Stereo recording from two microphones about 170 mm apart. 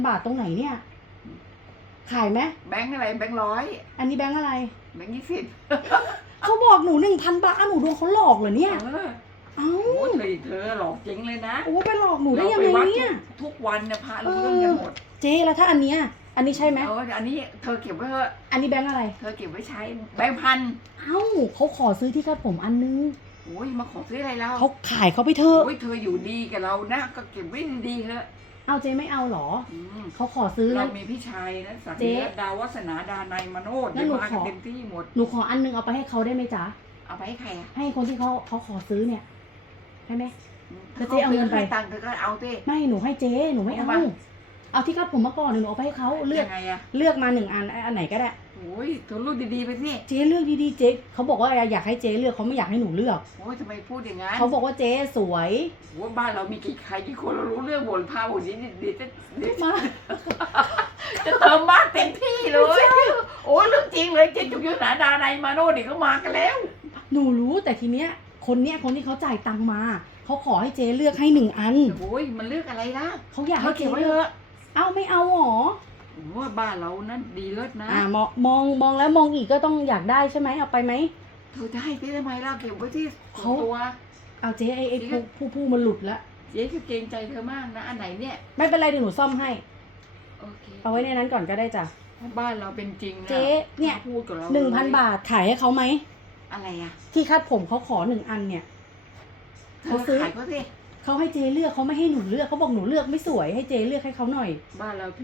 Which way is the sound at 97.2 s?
65° left (ahead or behind).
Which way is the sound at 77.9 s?
45° left (ahead or behind).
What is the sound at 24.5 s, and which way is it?
A woman's voice, 50° left (ahead or behind).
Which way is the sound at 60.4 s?
10° left (ahead or behind).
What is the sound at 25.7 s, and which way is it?
A woman's voice, 10° left (ahead or behind).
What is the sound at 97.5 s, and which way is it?
A woman's voice, 45° left (ahead or behind).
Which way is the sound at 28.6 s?
55° left (ahead or behind).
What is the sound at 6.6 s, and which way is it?
A woman's voice, 55° left (ahead or behind).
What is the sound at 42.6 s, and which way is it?
A woman's voice, 55° left (ahead or behind).